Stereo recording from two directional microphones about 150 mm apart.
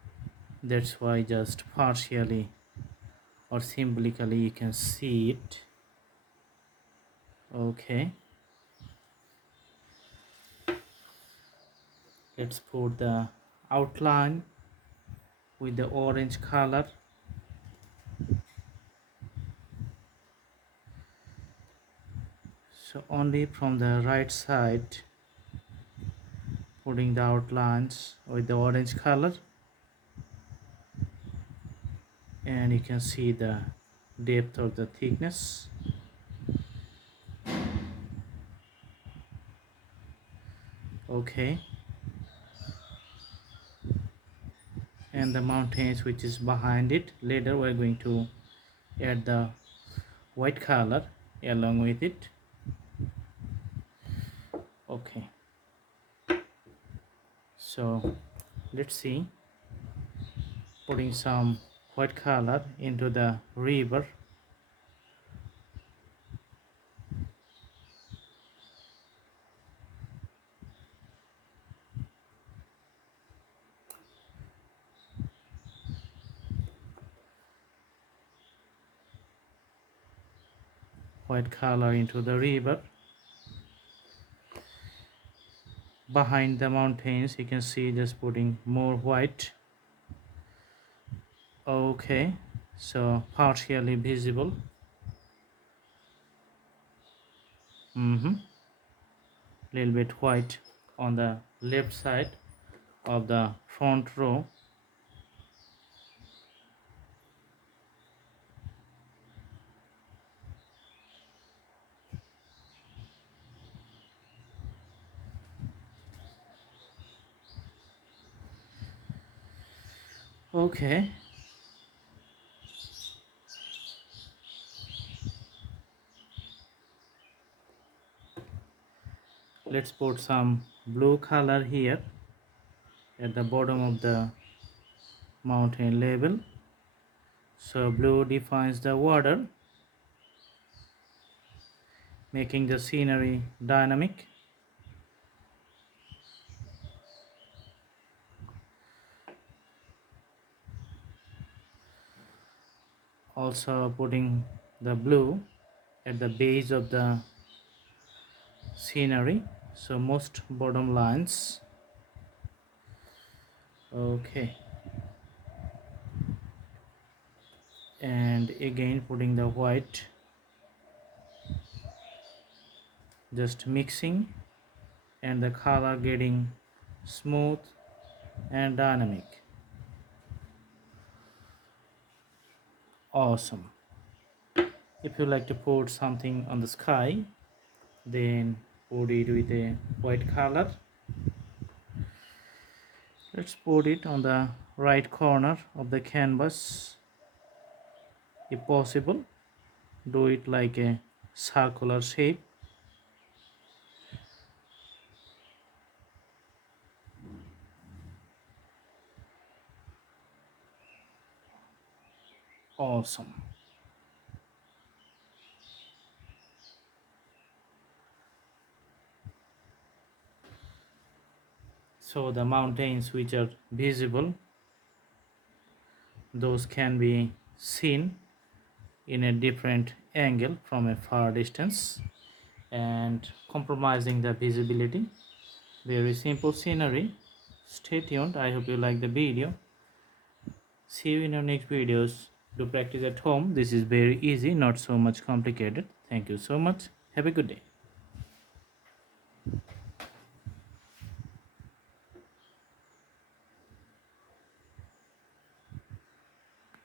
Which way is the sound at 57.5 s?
45° right (ahead or behind).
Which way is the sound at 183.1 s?
55° right (ahead or behind).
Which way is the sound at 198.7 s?
90° right.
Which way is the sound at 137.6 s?
80° right.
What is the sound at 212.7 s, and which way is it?
Speech, 40° right (ahead or behind).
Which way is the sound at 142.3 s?
90° right.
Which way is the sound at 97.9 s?
65° right (ahead or behind).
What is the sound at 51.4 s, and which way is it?
Speech, 75° right (ahead or behind).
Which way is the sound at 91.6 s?
90° right.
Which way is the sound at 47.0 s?
90° right.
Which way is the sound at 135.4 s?
80° right.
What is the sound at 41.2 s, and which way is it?
Speech, 90° right.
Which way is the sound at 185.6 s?
65° right (ahead or behind).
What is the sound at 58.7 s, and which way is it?
Speech, 70° right (ahead or behind).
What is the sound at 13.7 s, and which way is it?
Speech, 65° right (ahead or behind).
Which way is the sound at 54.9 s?
35° right (ahead or behind).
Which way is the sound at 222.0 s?
50° right (ahead or behind).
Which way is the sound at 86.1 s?
90° right.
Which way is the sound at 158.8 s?
75° right (ahead or behind).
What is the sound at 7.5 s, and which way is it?
Speech, 70° right (ahead or behind).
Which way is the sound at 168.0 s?
70° right (ahead or behind).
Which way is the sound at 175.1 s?
90° right.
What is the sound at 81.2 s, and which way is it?
Speech, 90° right.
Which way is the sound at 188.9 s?
90° right.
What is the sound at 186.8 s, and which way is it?
Speech, 55° right (ahead or behind).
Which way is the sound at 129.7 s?
50° right (ahead or behind).